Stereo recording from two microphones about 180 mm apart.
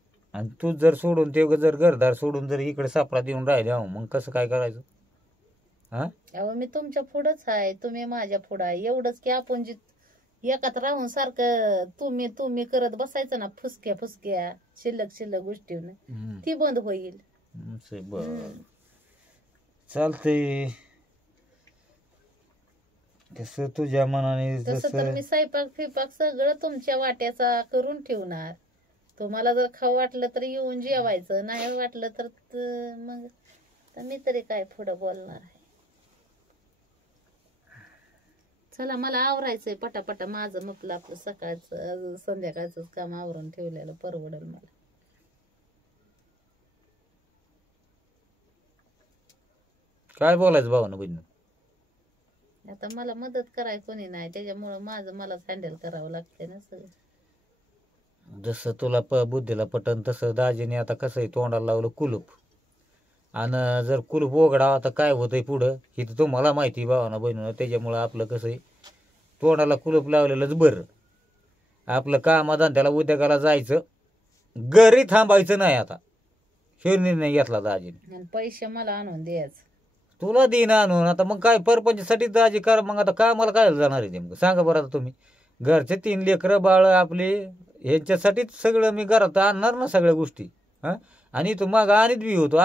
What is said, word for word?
आणि तूच जर सोडून ते जर घरदार सोडून जर इकडे सापडा देऊन राहिले मग कसं काय करायचं? हा अहो मी तुमच्या पुढंच आहे, तुम्ही माझ्या पुढं आहे. एवढंच की आपण जी एकात राहून सारखं तुम्ही तुम्ही करत बसायचं ना, फुसक्या फुसक्या शिल्लक शिल्लक गोष्टी ती बंद होईल. चालतंय कसं तुझ्या मनाने. तसं तर मी स्वयंपाक फिपाक सगळं तुमच्या वाट्याचा करून ठेवणार. तुम्हाला जर खाऊ वाटलं तर येऊन जेवायचं, नाही वाटलं तर मग मी तरी काय पुढं बोलणार आहे. चला मला आवरायचंय पटापटा, माझं म्हटलं आपलं सकाळचं संध्याकाळचं काम आवरून ठेवलेलं परवडेल मला. काय बोलायचं भावानं बहिण? आता मला मदत कराय कोणी नाही, त्याच्यामुळं माझं मलाच हँडल करावं लागतंय ना सगळं. जसं तुला प बुद्धीला पटन तसं दाजीने आता कसं आहे तोंडाला लावलं कुलूप, आणि जर कुलूप उघडा तर काय होतंय पुढं हे तर तुम्हाला माहिती भावाना बहिणीनं. त्याच्यामुळं आपलं कसं आहे तोंडाला कुलूप लावलेलंच बरं. आपलं कामाधंद्याला उद्योगाला जायचं, घरी थांबायचं नाही. आता हे निर्णय घेतला दाजीने. पैसे मला आणून द्यायचं, तुला देईन आणून. आता मग काय परपंचासाठी दाजी करा. मग आता कामाला काय जाणार आहे नेमकं सांगा बरं? आता तुम्ही घरचे तीन लेकरं बाळ आपले ह्यांच्यासाठीच सगळं मी घरात आणणार ना सगळ्या गोष्टी. हा आणि तू मग आणीत बी होतो.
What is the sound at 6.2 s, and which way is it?
A woman's voice, 50° right (ahead or behind).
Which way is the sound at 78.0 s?
55° right (ahead or behind).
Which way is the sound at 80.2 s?
5° right (ahead or behind).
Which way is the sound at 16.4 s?
50° right (ahead or behind).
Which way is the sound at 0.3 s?
5° right (ahead or behind).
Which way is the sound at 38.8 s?
55° right (ahead or behind).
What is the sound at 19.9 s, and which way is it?
Speech, 10° right (ahead or behind).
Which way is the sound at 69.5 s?
10° right (ahead or behind).